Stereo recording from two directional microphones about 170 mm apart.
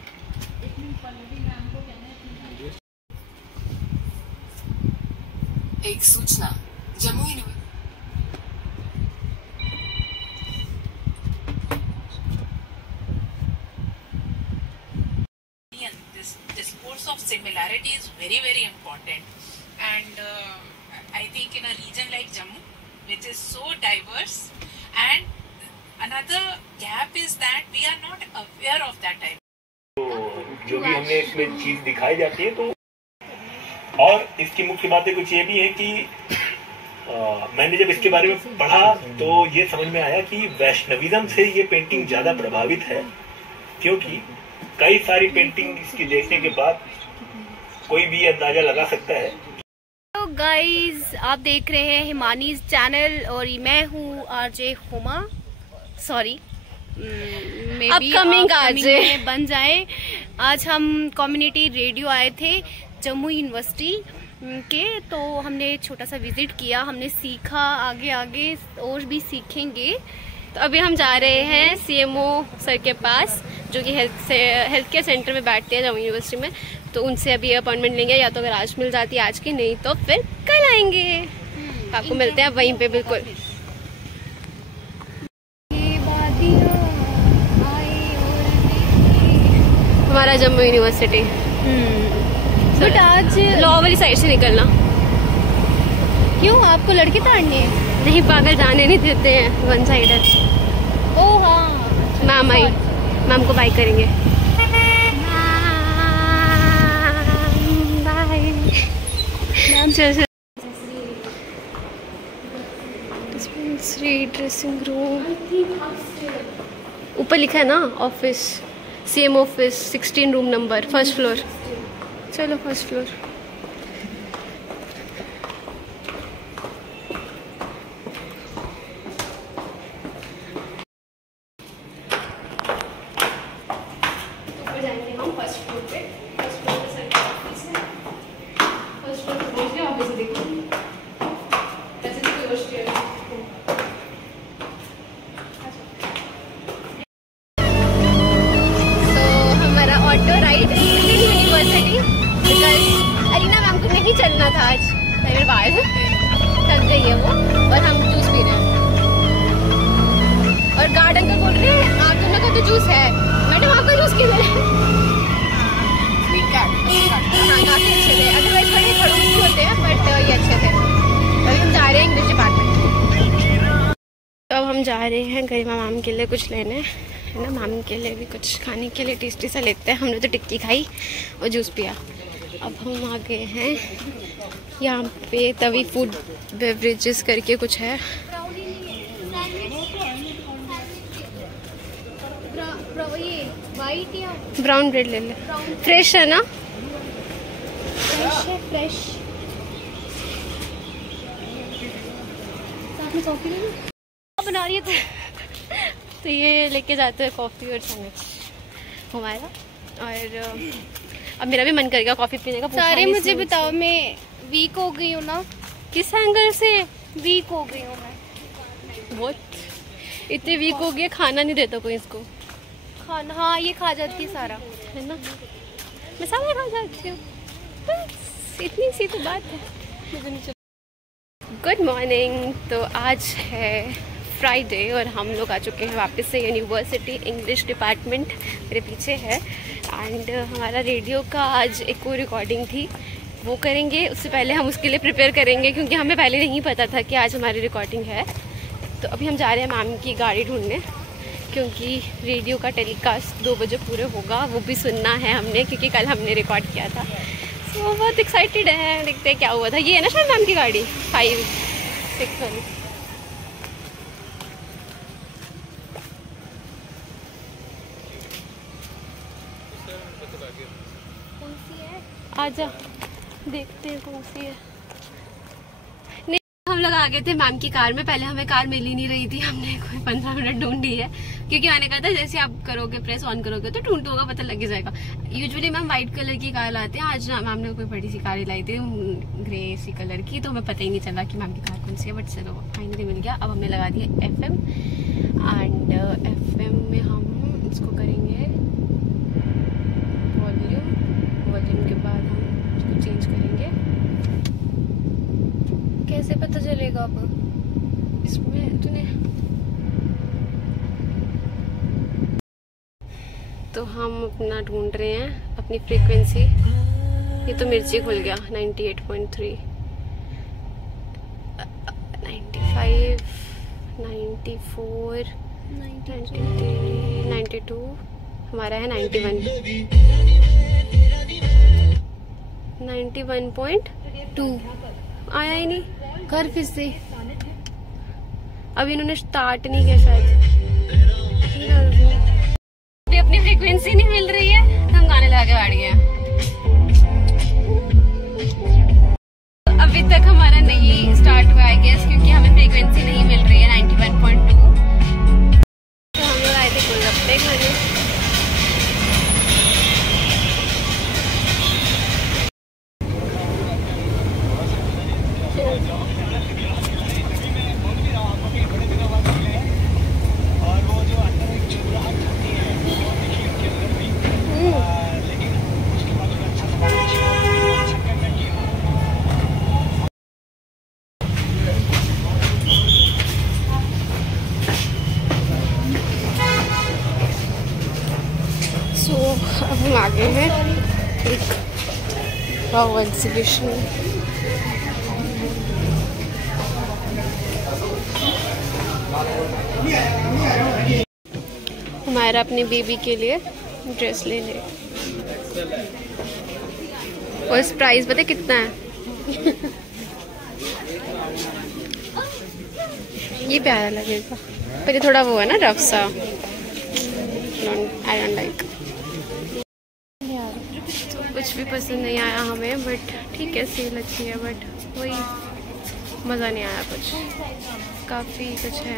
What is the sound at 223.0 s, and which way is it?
A woman's voice, 5° left (ahead or behind).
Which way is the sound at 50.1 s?
15° left (ahead or behind).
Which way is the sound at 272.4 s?
10° left (ahead or behind).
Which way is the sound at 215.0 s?
25° left (ahead or behind).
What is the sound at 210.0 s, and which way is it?
Speech, centre (ahead or behind).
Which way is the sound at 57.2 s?
5° right (ahead or behind).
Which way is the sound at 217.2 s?
10° left (ahead or behind).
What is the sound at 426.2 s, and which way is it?
A woman's voice, 5° left (ahead or behind).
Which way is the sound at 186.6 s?
20° left (ahead or behind).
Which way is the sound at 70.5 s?
10° right (ahead or behind).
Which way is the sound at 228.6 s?
5° right (ahead or behind).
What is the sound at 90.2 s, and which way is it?
Speech, 20° left (ahead or behind).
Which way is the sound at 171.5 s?
10° left (ahead or behind).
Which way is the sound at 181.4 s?
20° left (ahead or behind).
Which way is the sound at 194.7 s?
15° left (ahead or behind).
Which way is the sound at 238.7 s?
10° left (ahead or behind).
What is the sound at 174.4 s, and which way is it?
Speech, 5° left (ahead or behind).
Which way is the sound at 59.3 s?
10° left (ahead or behind).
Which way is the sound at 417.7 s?
15° left (ahead or behind).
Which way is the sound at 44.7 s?
5° right (ahead or behind).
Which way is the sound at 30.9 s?
10° right (ahead or behind).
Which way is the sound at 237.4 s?
15° left (ahead or behind).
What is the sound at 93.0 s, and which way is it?
Speech, 90° left.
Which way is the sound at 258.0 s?
5° right (ahead or behind).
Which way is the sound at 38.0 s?
20° right (ahead or behind).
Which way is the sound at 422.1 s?
Centre (ahead or behind).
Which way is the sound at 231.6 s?
Centre (ahead or behind).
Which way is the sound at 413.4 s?
20° left (ahead or behind).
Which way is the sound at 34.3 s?
15° right (ahead or behind).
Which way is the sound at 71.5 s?
5° right (ahead or behind).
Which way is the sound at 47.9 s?
5° right (ahead or behind).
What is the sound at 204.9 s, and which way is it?
Speech, 10° right (ahead or behind).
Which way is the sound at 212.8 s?
35° left (ahead or behind).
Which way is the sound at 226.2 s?
5° right (ahead or behind).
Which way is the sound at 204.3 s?
5° left (ahead or behind).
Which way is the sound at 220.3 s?
Centre (ahead or behind).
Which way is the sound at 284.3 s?
5° left (ahead or behind).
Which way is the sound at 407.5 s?
15° left (ahead or behind).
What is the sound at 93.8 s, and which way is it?
Speech, 10° left (ahead or behind).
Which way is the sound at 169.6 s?
15° left (ahead or behind).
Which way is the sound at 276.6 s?
10° left (ahead or behind).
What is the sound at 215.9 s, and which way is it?
Speech, 10° right (ahead or behind).